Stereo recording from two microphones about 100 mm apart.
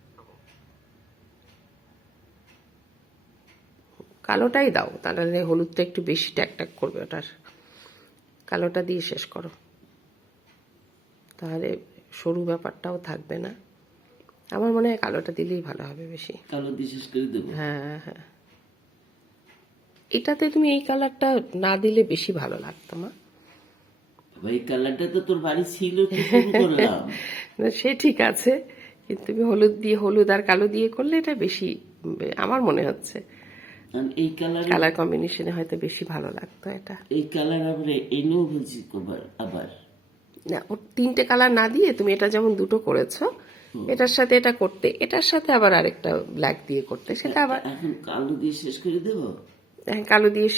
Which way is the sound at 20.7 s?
90° left.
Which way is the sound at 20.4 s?
55° left (ahead or behind).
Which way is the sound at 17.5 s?
25° left (ahead or behind).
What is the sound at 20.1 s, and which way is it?
A woman's voice, 30° left (ahead or behind).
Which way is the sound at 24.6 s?
60° left (ahead or behind).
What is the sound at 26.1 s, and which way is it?
A woman's voice, 15° left (ahead or behind).